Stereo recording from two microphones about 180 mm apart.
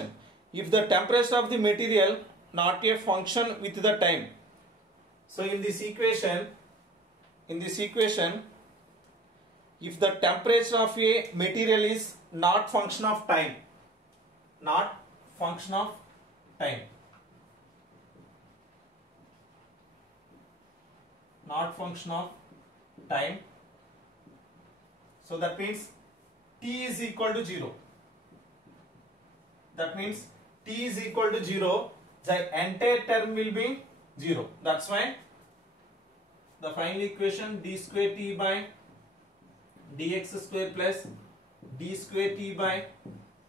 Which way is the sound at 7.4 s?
20° right (ahead or behind).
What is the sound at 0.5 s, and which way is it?
Speech, 25° right (ahead or behind).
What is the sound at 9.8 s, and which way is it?
Speech, 25° right (ahead or behind).